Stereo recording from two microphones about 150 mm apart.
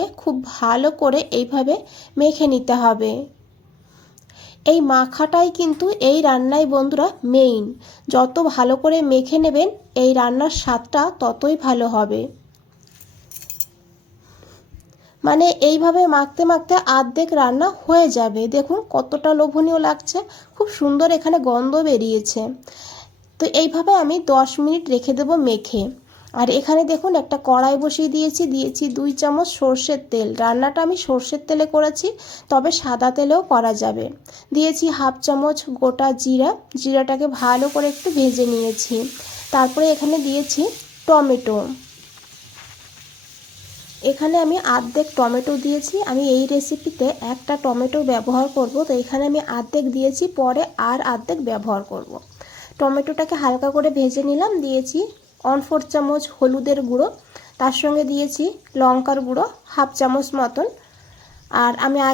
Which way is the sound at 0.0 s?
30° left (ahead or behind).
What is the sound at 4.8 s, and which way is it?
Speech, 30° left (ahead or behind).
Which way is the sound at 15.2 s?
30° left (ahead or behind).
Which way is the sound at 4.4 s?
35° left (ahead or behind).